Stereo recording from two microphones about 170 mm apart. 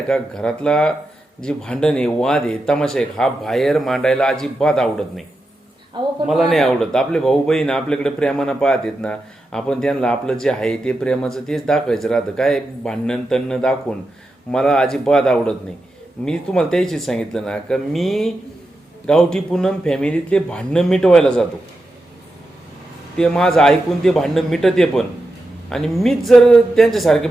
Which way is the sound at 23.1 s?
5° left (ahead or behind).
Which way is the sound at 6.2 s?
Centre (ahead or behind).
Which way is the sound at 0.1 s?
5° left (ahead or behind).